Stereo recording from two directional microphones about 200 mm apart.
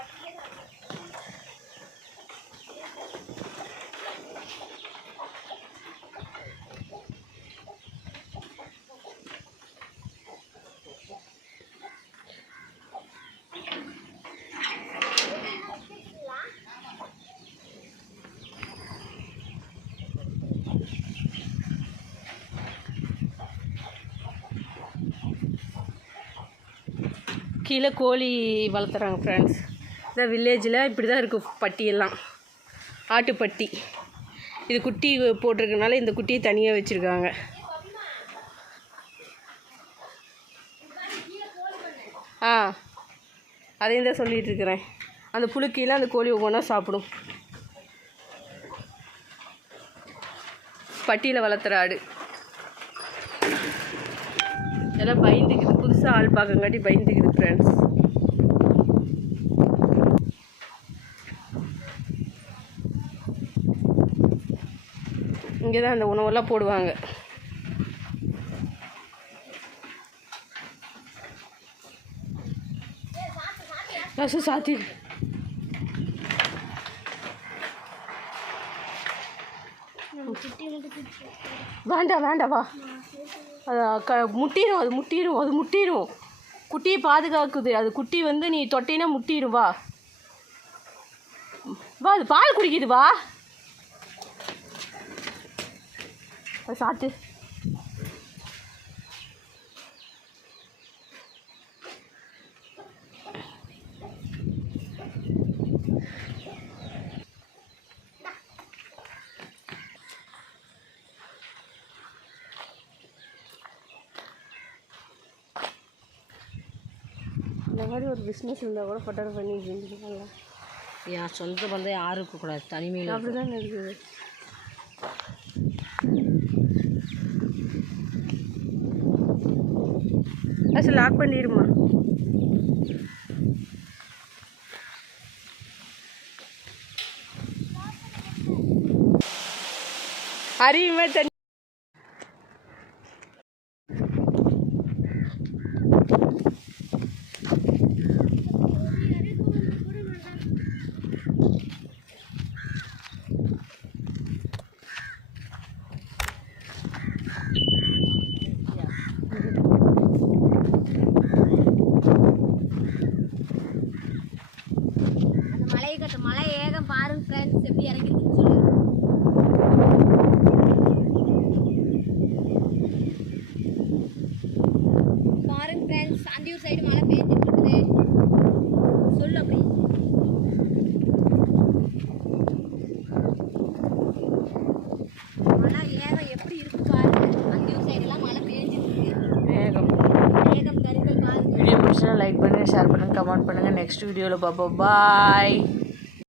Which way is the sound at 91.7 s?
Centre (ahead or behind).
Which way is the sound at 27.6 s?
Centre (ahead or behind).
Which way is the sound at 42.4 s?
5° left (ahead or behind).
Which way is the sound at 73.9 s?
20° left (ahead or behind).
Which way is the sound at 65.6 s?
15° left (ahead or behind).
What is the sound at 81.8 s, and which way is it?
Speech, 15° left (ahead or behind).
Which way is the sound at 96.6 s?
Centre (ahead or behind).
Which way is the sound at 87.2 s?
Centre (ahead or behind).